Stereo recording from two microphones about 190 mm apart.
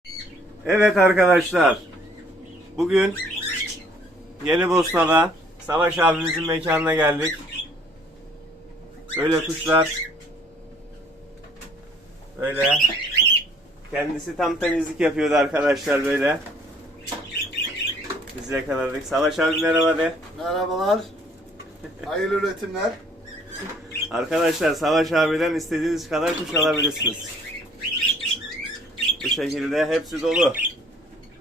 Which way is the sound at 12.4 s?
10° right (ahead or behind).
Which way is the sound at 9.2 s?
15° right (ahead or behind).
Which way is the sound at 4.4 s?
5° right (ahead or behind).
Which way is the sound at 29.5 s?
Centre (ahead or behind).